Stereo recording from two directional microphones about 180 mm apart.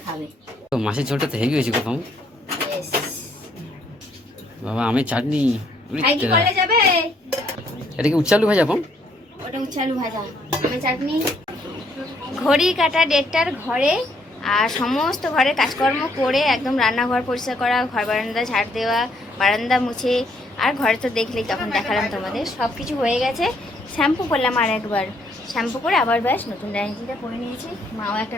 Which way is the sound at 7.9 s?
5° right (ahead or behind).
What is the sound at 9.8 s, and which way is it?
A woman's voice, 40° right (ahead or behind).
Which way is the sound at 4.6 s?
5° right (ahead or behind).